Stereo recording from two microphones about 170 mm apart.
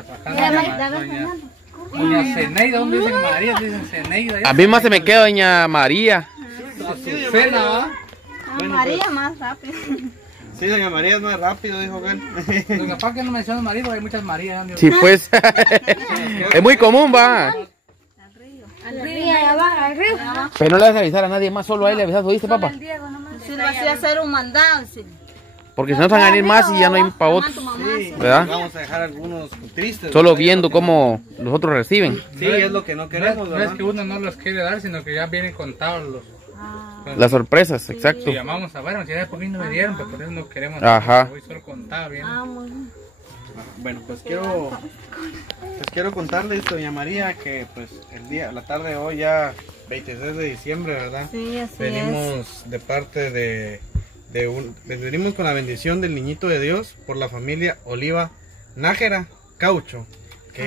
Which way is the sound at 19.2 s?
75° left (ahead or behind).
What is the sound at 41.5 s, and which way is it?
Speech, 10° right (ahead or behind).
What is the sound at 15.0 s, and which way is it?
Speech, 10° right (ahead or behind).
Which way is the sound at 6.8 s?
30° right (ahead or behind).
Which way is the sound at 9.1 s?
20° left (ahead or behind).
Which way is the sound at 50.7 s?
50° right (ahead or behind).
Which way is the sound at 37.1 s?
15° left (ahead or behind).